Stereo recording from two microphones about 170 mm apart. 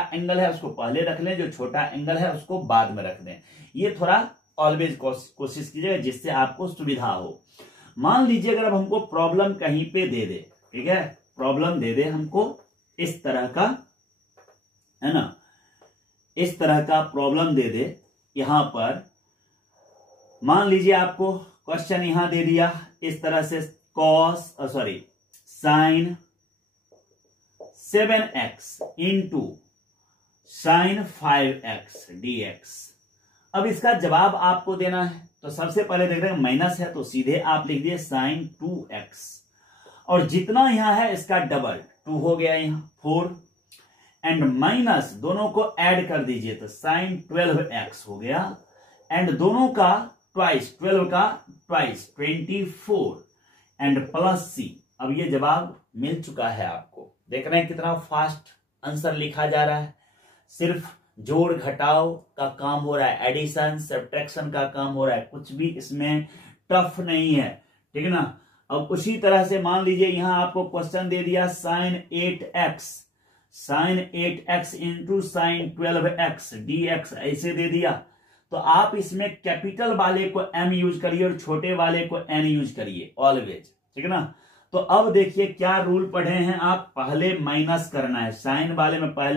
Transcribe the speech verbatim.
Angle है उसको पहले रख लें, जो छोटा एंगल है उसको बाद में रख दें। ये थोड़ा ऑलवेज कोशिश कीजिएगा जिससे आपको सुविधा हो। मान लीजिए अगर अब हमको प्रॉब्लम कहीं पे दे दे, ठीक है, प्रॉब्लम दे दे हमको इस तरह का, है ना, इस तरह का प्रॉब्लम दे दे। यहां पर मान लीजिए आपको क्वेश्चन यहां दे दिया इस तरह से, cos sorry sine seven x into sine five x D x. अब इसका जवाब आपको देना है, तो सबसे पहले देख रहे हैं माइनस है तो सीधे आप लिख दिए साइन टू एक्स, और जितना यहां है इसका डबल, टू हो गया यहां फोर, एंड माइनस दोनों को ऐड कर दीजिए तो साइन ट्वेल्व एक्स हो गया, एंड दोनों का ट्वाइस, ट्वेल्व का twice twenty four, and plus सी। अब ये जवाब मिल चुका है आपको। देख रहे हैं कितना फास्ट आंसर लिखा जा रहा है। सिर्फ जोड़ घटाव का काम हो रहा है, एडिशन सब्ट्रैक्शन का काम हो रहा है, कुछ भी इसमें टफ नहीं है, ठीक है ना। अब उसी तरह से मान लीजिए यहां आपको क्वेश्चन दे दिया sign eight x, sign eight x into sine twelve x D x ऐसे दे दिया, तो आप इसमें कैपिटल वाले को एम यूज करिए और छोटे वाले को एन यूज करिए ऑलवेज, ठीक है ना। तो अब देखिए क्या रूल पढ़े हैं आप, पहले माइनस करना है, साइन वाले में पहले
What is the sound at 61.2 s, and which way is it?
Speech, 25° left (ahead or behind).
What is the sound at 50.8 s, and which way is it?
Speech, 20° left (ahead or behind).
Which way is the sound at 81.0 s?
15° left (ahead or behind).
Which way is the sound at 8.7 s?
25° left (ahead or behind).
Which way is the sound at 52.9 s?
5° left (ahead or behind).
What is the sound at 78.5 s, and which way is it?
Speech, 20° left (ahead or behind).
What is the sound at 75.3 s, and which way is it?
Speech, 10° left (ahead or behind).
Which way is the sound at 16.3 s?
20° left (ahead or behind).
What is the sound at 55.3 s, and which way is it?
Speech, 20° left (ahead or behind).